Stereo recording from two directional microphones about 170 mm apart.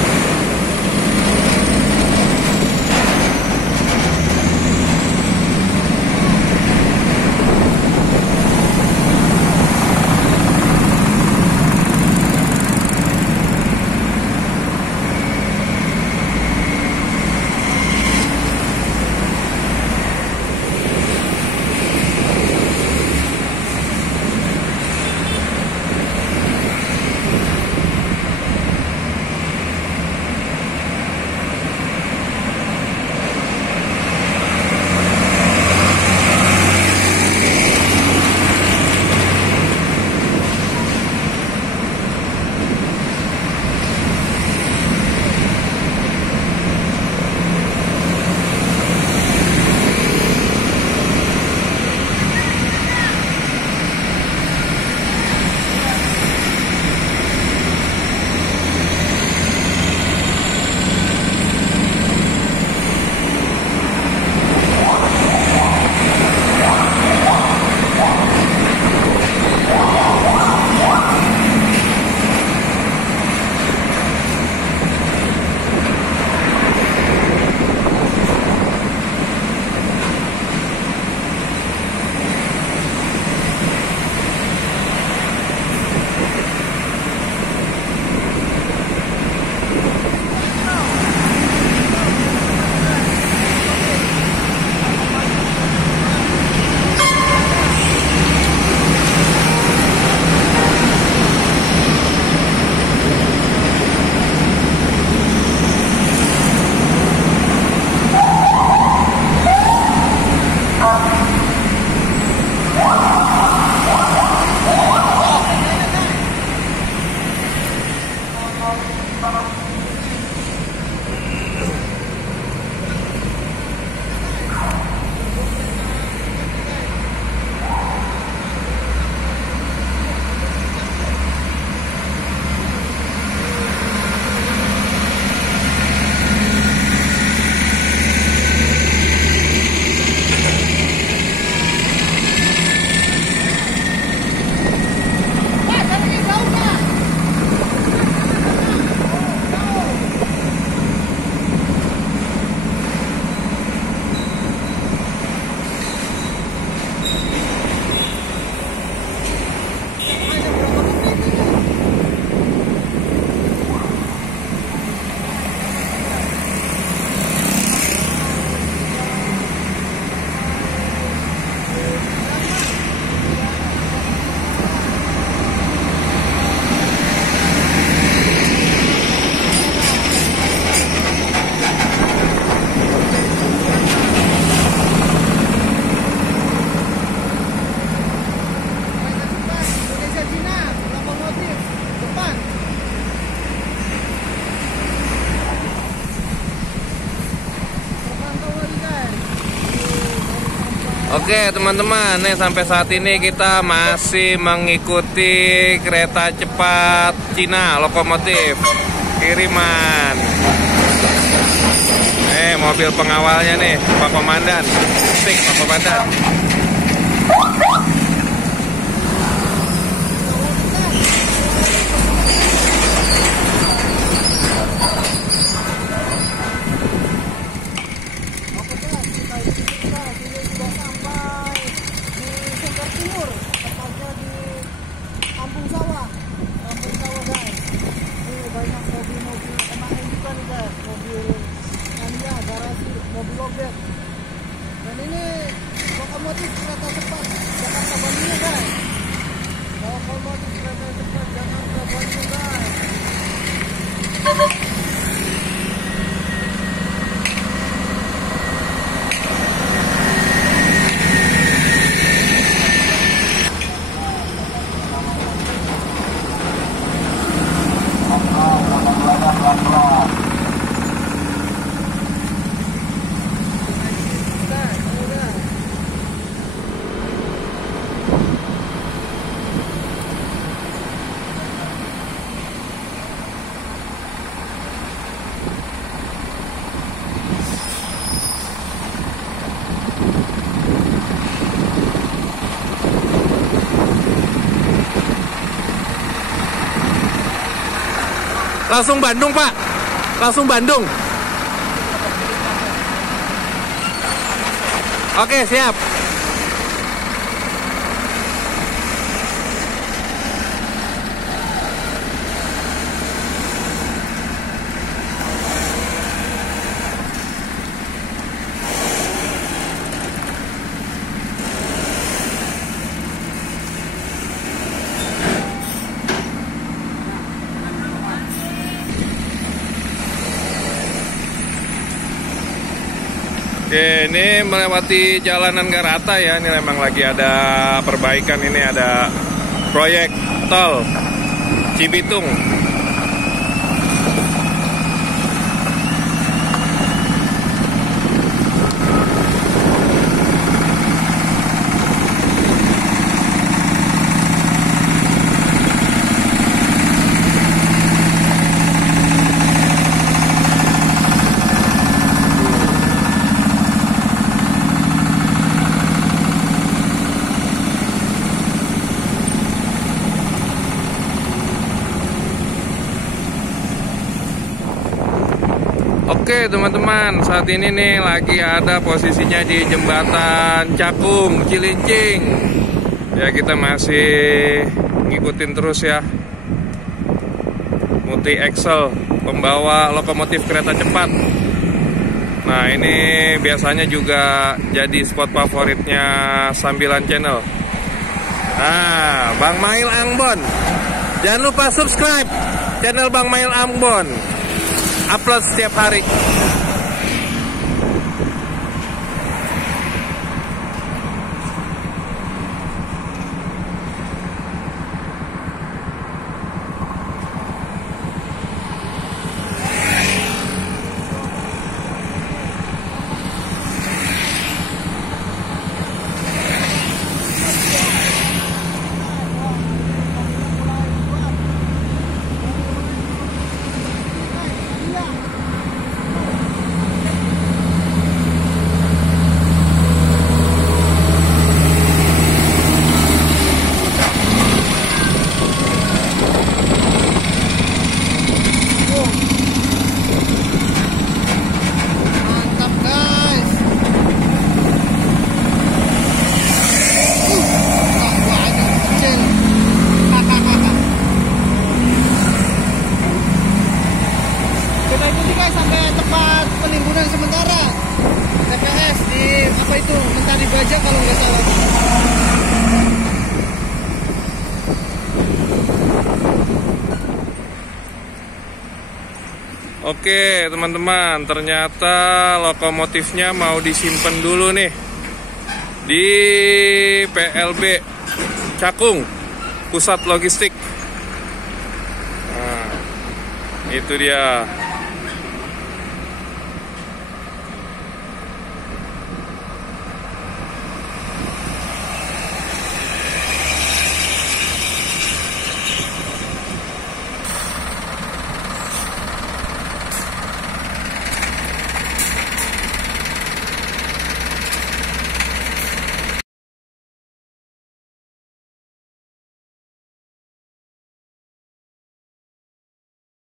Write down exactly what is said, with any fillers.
Oke teman-teman, nih sampai saat ini kita masih mengikuti kereta cepat Cina, lokomotif kiriman. Eh, mobil pengawalnya nih, Pak Komandan. Sik, Pak Komandan. Dan ini lokomotif kereta cepat Jakarta Bandung guys. Lokomotif kereta cepat Jakarta Bandung guys. Langsung Bandung, Pak. Langsung Bandung. Oke, siap. Oke, ini melewati jalanan Garata ya. Ini memang lagi ada perbaikan, ini ada proyek tol Cibitung. Oke teman-teman, saat ini nih lagi ada posisinya di jembatan Cakung Cilincing. Ya, kita masih ngikutin terus ya multi axle pembawa lokomotif kereta cepat. Nah, ini biasanya juga jadi spot favoritnya Sambilan Channel. Nah, Bang Mail Ambon, jangan lupa subscribe channel Bang Mail Ambon, upload setiap hari. Aja kalau nggak salah. Oke teman-teman, ternyata lokomotifnya mau disimpan dulu nih di P L B Cakung, pusat logistik. Nah, itu dia.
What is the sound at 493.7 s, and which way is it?
Speech, 5° right (ahead or behind).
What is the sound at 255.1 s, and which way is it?
Vehicle, 90° right.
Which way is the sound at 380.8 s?
5° right (ahead or behind).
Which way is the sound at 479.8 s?
5° right (ahead or behind).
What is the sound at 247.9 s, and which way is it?
Speech, 85° right.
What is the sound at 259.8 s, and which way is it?
Vehicle, 25° right (ahead or behind).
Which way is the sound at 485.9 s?
5° right (ahead or behind).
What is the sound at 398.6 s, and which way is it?
Speech, 15° right (ahead or behind).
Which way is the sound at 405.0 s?
15° right (ahead or behind).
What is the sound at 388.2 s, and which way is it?
Speech, 5° right (ahead or behind).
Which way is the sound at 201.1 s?
Centre (ahead or behind).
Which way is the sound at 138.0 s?
70° right (ahead or behind).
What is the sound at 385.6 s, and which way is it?
Speech, centre (ahead or behind).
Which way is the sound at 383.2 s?
5° right (ahead or behind).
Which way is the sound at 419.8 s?
80° right.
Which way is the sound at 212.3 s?
5° right (ahead or behind).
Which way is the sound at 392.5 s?
5° right (ahead or behind).